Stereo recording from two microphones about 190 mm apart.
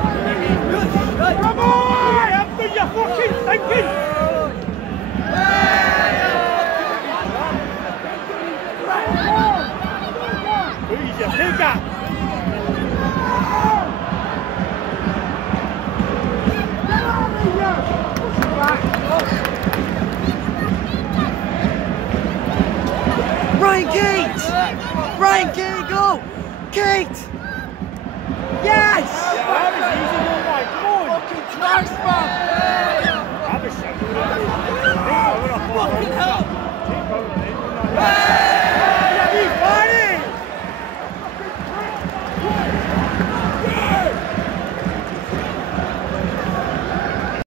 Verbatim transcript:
Come on! Up to your fucking thinking! Who's your figure? Ryan Keats! Ryan Keats, go! Keats! Yes! Yeah, that was easy, no way. Come on! Fucking trash, man! That was simple. Fucking hell! Hey! Be funny!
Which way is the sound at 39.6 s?
20° left (ahead or behind).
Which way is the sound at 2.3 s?
15° left (ahead or behind).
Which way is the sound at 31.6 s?
25° left (ahead or behind).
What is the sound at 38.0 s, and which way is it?
Crowd, 10° left (ahead or behind).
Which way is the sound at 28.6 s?
15° left (ahead or behind).